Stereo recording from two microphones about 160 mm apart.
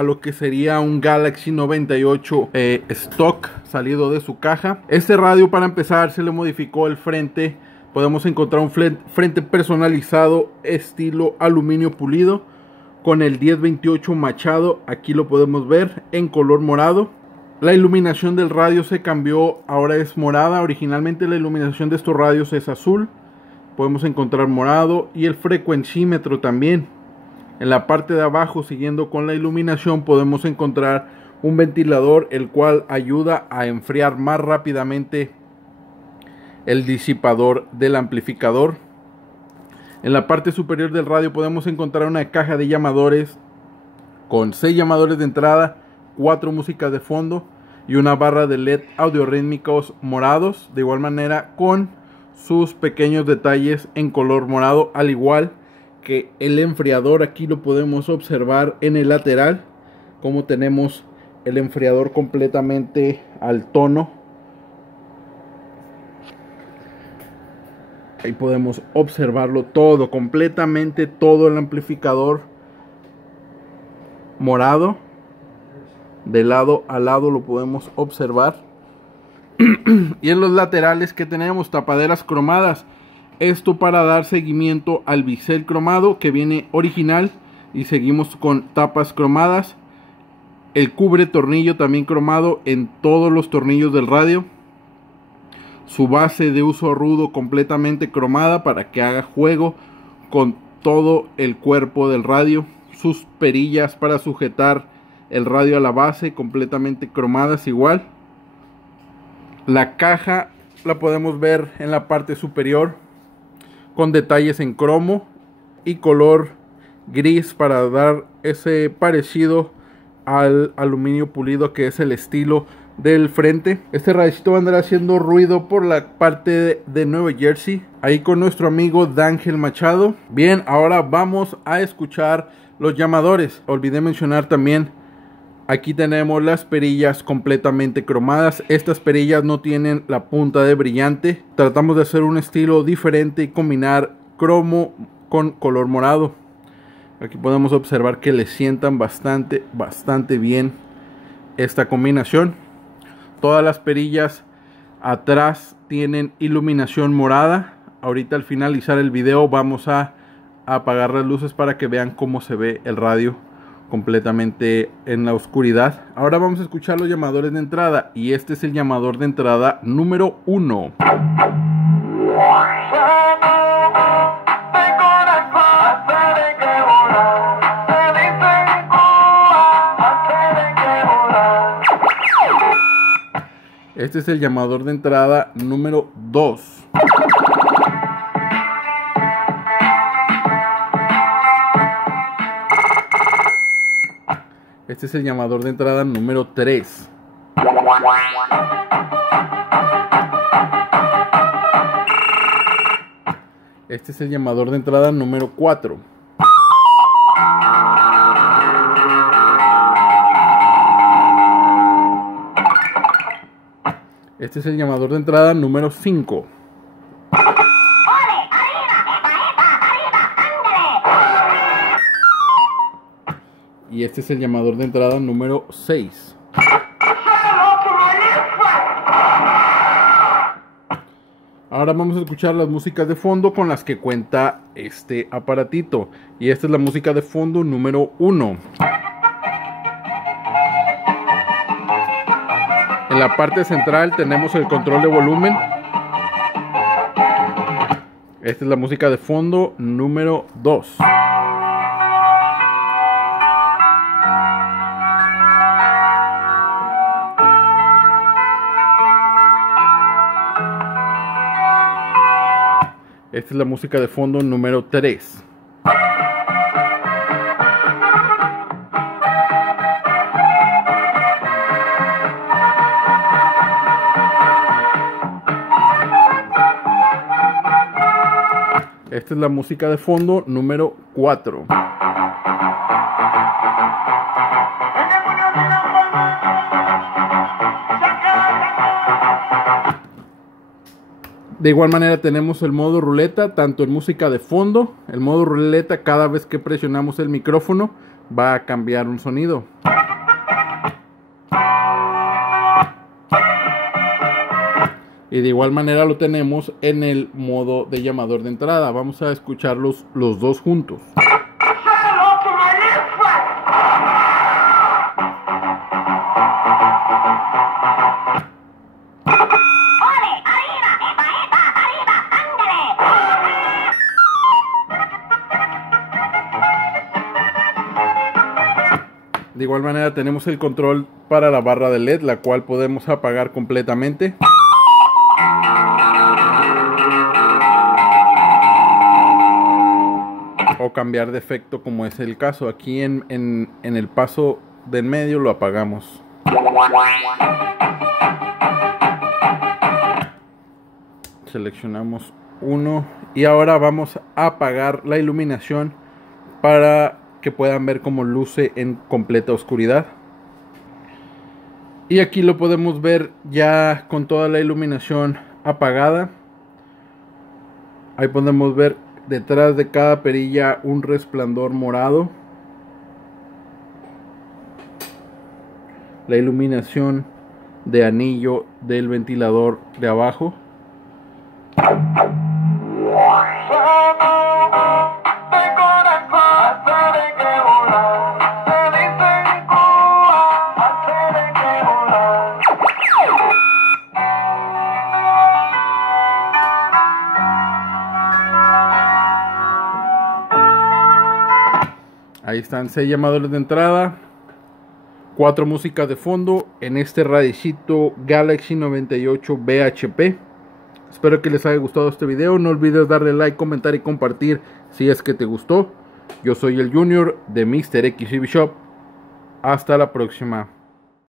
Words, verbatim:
a lo que sería un Galaxy noventa y ocho eh, stock salido de su caja. Este radio, para empezar, se le modificó el frente. Podemos encontrar un frente personalizado estilo aluminio pulido con el diez veintiocho machado. Aquí lo podemos ver en color morado. La iluminación del radio se cambió, ahora es morada. Originalmente la iluminación de estos radios es azul. Podemos encontrar morado y el frecuencímetro también. En la parte de abajo, siguiendo con la iluminación, podemos encontrar un ventilador, el cual ayuda a enfriar más rápidamente el disipador del amplificador. En la parte superior del radio podemos encontrar una caja de llamadores con seis llamadores de entrada, cuatro músicas de fondo y una barra de L E D audiorítmicos morados, de igual manera con sus pequeños detalles en color morado, al igual que el enfriador. Aquí lo podemos observar en el lateral, como tenemos el enfriador completamente al tono. Ahí podemos observarlo todo, completamente todo el amplificador morado. De lado a lado lo podemos observar. Y en los laterales que tenemos tapaderas cromadas. Esto para dar seguimiento al bisel cromado que viene original. Y seguimos con tapas cromadas. El cubre tornillo también cromado en todos los tornillos del radio. Su base de uso rudo completamente cromada para que haga juego con todo el cuerpo del radio. Sus perillas para sujetar el radio a la base completamente cromadas igual. La caja la podemos ver en la parte superior con detalles en cromo y color gris para dar ese parecido al aluminio pulido que es el estilo del frente. Este radicito andará haciendo ruido por la parte de, de Nueva Jersey, ahí con nuestro amigo D'Ángel Machado. Bien, ahora vamos a escuchar los llamadores. Olvidé mencionar también, aquí tenemos las perillas completamente cromadas. Estas perillas no tienen la punta de brillante. Tratamos de hacer un estilo diferente y combinar cromo con color morado. Aquí podemos observar que le sientan bastante, bastante bien esta combinación. Todas las perillas atrás tienen iluminación morada. Ahorita al finalizar el video vamos a, a apagar las luces para que vean cómo se ve el radio completamente en la oscuridad. Ahora vamos a escuchar los llamadores de entrada. Y este es el llamador de entrada número uno. Este es el llamador de entrada número dos. Este es el llamador de entrada número tres. Este es el llamador de entrada número cuatro. Este es el llamador de entrada número cinco. Y este es el llamador de entrada número seis. Ahora vamos a escuchar las músicas de fondo con las que cuenta este aparatito. Y esta es la música de fondo número uno. En la parte central tenemos el control de volumen. Esta es la música de fondo número dos. Esta es la música de fondo número tres. Esta es la música de fondo número cuatro. De igual manera tenemos el modo ruleta, tanto en música de fondo. El modo ruleta, cada vez que presionamos el micrófono va a cambiar un sonido. Y de igual manera lo tenemos en el modo de llamador de entrada. Vamos a escucharlos los dos juntos. De igual manera tenemos el control para la barra de L E D, la cual podemos apagar completamente. O cambiar de efecto, como es el caso. Aquí en, en, en el paso de en medio lo apagamos. Seleccionamos uno. Y ahora vamos a apagar la iluminación para que puedan ver cómo luce en completa oscuridad. Y aquí lo podemos ver ya con toda la iluminación apagada. Ahí podemos ver detrás de cada perilla un resplandor morado. La iluminación de anillo del ventilador de abajo. Ahí están seis llamadores de entrada, cuatro músicas de fondo en este radicito Galaxy noventa y ocho B H P. Espero que les haya gustado este video. No olvides darle like, comentar y compartir si es que te gustó. Yo soy el Junior de Mister X C B Shop. Hasta la próxima.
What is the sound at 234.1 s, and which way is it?
Speech, 5° left (ahead or behind).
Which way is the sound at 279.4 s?
15° left (ahead or behind).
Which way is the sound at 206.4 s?
35° left (ahead or behind).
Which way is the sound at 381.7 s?
55° left (ahead or behind).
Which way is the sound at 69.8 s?
Centre (ahead or behind).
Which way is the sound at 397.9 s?
25° left (ahead or behind).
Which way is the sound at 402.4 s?
20° left (ahead or behind).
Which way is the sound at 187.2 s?
35° left (ahead or behind).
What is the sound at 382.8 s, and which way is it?
Music, 55° left (ahead or behind).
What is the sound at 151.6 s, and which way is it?
Speech, centre (ahead or behind).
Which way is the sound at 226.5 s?
30° left (ahead or behind).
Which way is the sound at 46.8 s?
15° left (ahead or behind).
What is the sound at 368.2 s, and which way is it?
Speech, 15° left (ahead or behind).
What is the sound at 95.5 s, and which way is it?
Speech, 30° left (ahead or behind).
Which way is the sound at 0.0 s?
5° left (ahead or behind).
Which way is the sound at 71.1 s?
10° left (ahead or behind).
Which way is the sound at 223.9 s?
45° left (ahead or behind).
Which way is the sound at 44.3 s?
30° left (ahead or behind).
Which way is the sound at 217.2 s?
30° left (ahead or behind).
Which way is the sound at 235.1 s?
5° right (ahead or behind).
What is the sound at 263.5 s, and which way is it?
Speech, 10° left (ahead or behind).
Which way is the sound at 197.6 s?
35° left (ahead or behind).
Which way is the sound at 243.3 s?
Centre (ahead or behind).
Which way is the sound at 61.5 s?
25° left (ahead or behind).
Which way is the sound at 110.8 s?
15° left (ahead or behind).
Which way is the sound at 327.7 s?
30° left (ahead or behind).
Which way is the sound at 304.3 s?
30° left (ahead or behind).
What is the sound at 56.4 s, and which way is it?
Speech, 35° left (ahead or behind).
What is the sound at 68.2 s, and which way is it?
Speech, 30° right (ahead or behind).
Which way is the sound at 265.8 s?
30° left (ahead or behind).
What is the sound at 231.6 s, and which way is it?
A man's voice, 35° left (ahead or behind).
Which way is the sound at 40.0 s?
10° left (ahead or behind).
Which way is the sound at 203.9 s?
25° left (ahead or behind).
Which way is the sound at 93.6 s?
30° left (ahead or behind).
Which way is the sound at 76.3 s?
10° left (ahead or behind).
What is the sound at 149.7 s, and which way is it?
Speech, 15° right (ahead or behind).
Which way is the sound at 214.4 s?
20° left (ahead or behind).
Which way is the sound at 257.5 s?
35° left (ahead or behind).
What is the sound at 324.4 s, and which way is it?
Music, 30° left (ahead or behind).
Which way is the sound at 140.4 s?
Centre (ahead or behind).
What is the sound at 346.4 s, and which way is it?
Music, 45° left (ahead or behind).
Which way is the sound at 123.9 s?
10° right (ahead or behind).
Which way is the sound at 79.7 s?
30° left (ahead or behind).